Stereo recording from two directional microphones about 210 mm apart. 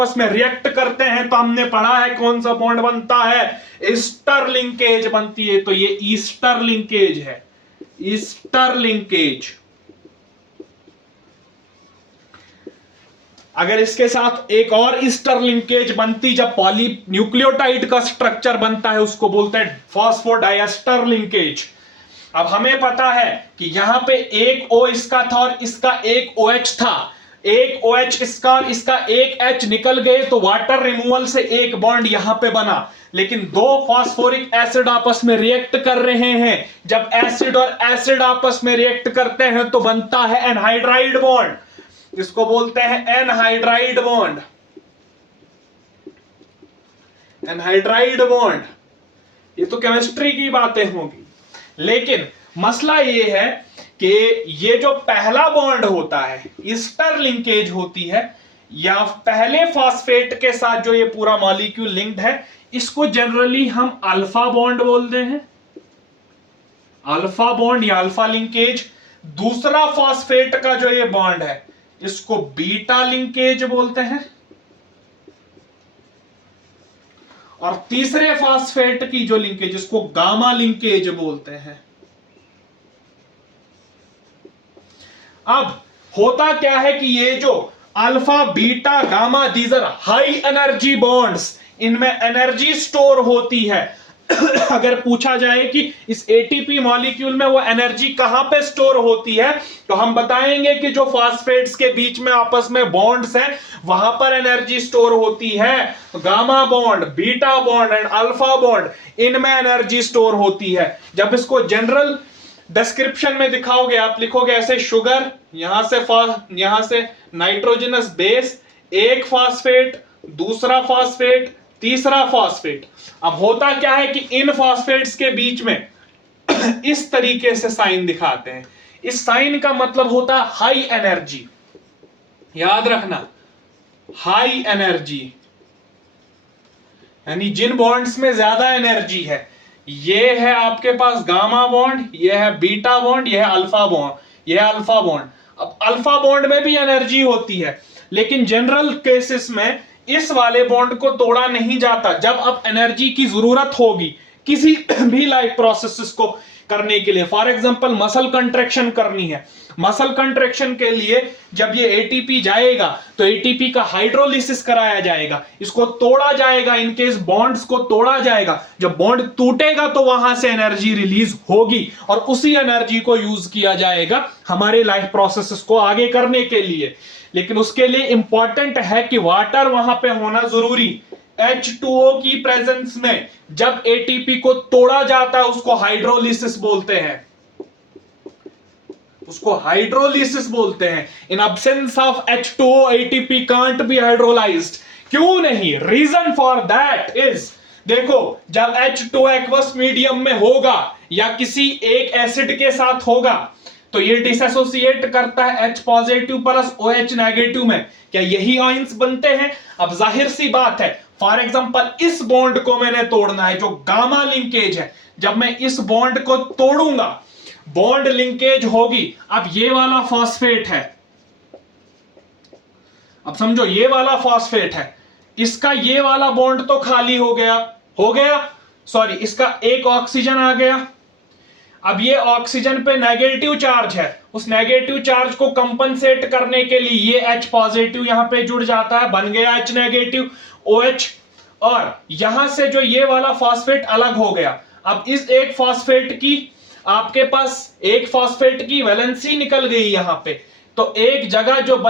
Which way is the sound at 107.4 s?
10° right (ahead or behind).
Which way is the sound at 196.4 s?
15° left (ahead or behind).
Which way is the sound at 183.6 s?
20° left (ahead or behind).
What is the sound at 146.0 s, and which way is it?
Speech, 15° left (ahead or behind).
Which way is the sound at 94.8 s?
35° left (ahead or behind).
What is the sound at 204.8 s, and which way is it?
Speech, 20° left (ahead or behind).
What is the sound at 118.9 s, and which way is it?
Speech, 5° right (ahead or behind).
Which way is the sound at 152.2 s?
20° left (ahead or behind).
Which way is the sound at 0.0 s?
10° left (ahead or behind).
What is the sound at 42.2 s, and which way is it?
Speech, 15° left (ahead or behind).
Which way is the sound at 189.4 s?
15° left (ahead or behind).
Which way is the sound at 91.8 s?
15° left (ahead or behind).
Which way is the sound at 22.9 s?
15° left (ahead or behind).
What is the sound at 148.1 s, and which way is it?
Speech, 30° left (ahead or behind).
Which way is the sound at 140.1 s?
5° left (ahead or behind).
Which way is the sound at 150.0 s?
10° left (ahead or behind).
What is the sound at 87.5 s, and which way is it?
A man's voice, 30° left (ahead or behind).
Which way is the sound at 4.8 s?
15° left (ahead or behind).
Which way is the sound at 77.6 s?
20° left (ahead or behind).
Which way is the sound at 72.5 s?
20° left (ahead or behind).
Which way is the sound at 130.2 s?
15° left (ahead or behind).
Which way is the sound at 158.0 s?
30° left (ahead or behind).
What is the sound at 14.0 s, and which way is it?
Speech, 35° left (ahead or behind).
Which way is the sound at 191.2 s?
30° left (ahead or behind).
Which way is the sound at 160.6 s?
15° left (ahead or behind).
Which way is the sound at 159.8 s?
30° left (ahead or behind).